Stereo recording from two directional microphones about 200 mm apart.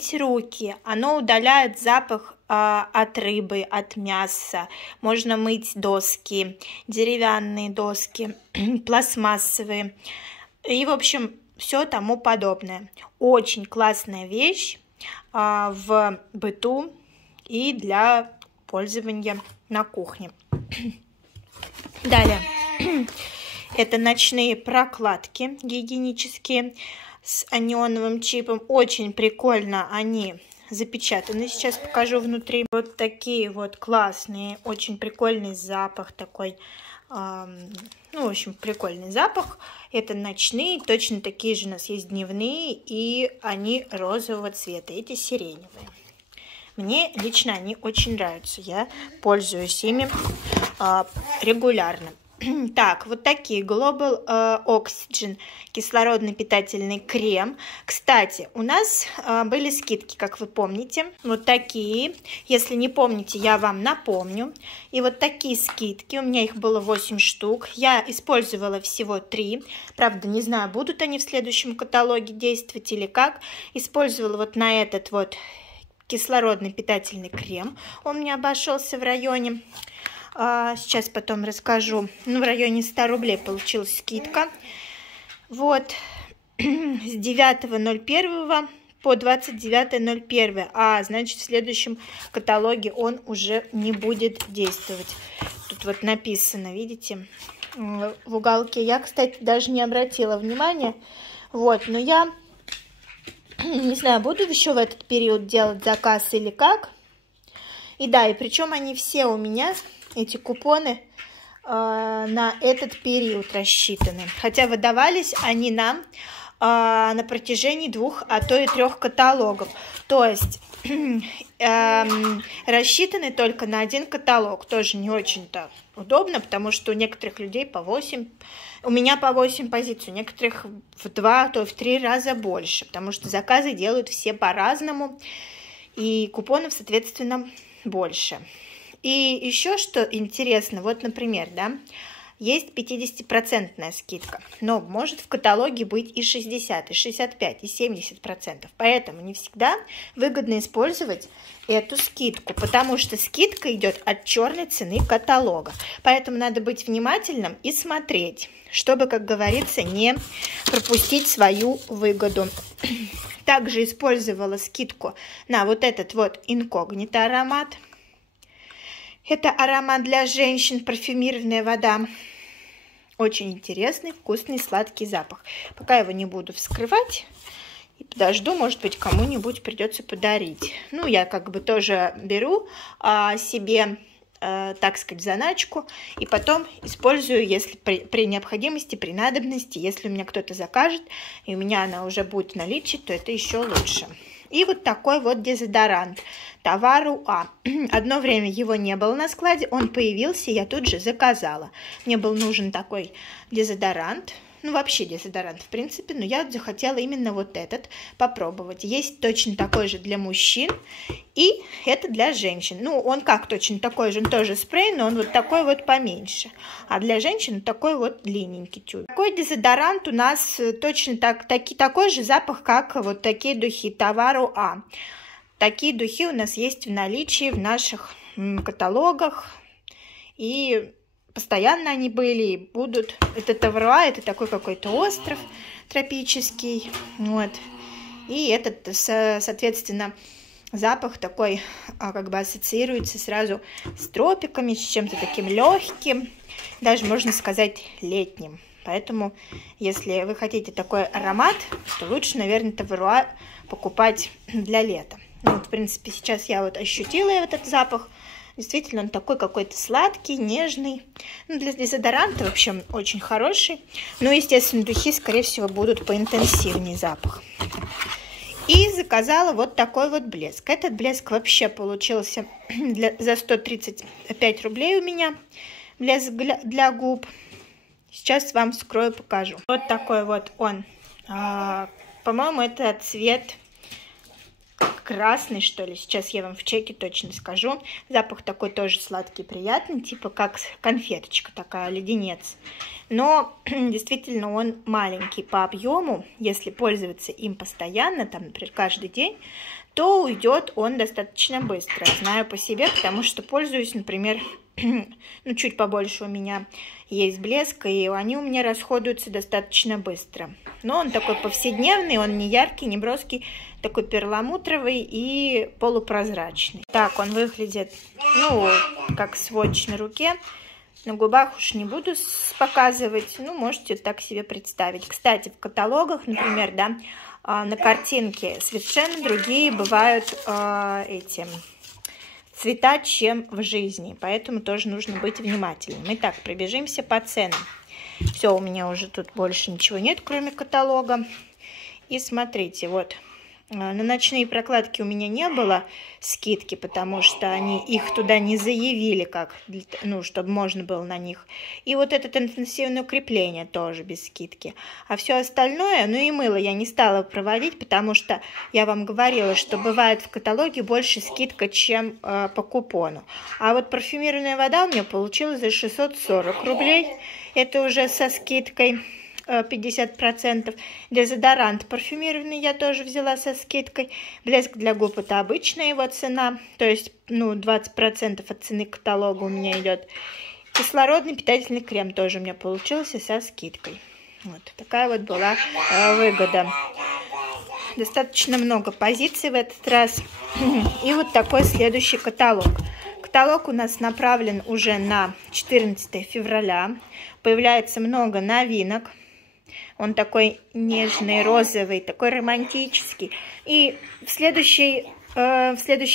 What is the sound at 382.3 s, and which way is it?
A woman's voice, 5° right (ahead or behind).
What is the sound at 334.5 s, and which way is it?
Speech, 5° right (ahead or behind).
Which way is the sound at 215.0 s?
5° right (ahead or behind).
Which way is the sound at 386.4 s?
5° right (ahead or behind).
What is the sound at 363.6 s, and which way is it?
Speech, 5° right (ahead or behind).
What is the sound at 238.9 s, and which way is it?
A woman's voice, 5° right (ahead or behind).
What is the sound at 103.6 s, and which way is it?
Speech, 25° right (ahead or behind).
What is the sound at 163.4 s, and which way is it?
A woman's voice, 5° right (ahead or behind).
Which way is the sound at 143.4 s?
5° right (ahead or behind).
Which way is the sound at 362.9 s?
15° left (ahead or behind).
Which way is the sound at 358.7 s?
5° right (ahead or behind).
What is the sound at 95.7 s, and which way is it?
Speech, 5° right (ahead or behind).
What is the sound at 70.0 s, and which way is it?
A woman's voice, 20° right (ahead or behind).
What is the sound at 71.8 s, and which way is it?
A woman's voice, 5° right (ahead or behind).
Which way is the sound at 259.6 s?
Centre (ahead or behind).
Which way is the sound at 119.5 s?
10° right (ahead or behind).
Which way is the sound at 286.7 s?
5° right (ahead or behind).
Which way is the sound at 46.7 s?
10° right (ahead or behind).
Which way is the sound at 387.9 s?
5° right (ahead or behind).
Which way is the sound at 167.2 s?
5° right (ahead or behind).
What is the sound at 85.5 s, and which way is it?
A woman's voice, 5° right (ahead or behind).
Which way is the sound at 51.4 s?
5° right (ahead or behind).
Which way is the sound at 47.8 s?
10° right (ahead or behind).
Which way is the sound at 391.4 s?
5° right (ahead or behind).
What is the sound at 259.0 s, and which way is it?
Speech, 35° left (ahead or behind).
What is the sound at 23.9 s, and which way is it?
A woman's voice, 5° right (ahead or behind).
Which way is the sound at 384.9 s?
5° right (ahead or behind).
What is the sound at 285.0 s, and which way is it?
Speech, 5° right (ahead or behind).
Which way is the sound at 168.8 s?
5° right (ahead or behind).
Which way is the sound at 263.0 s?
Centre (ahead or behind).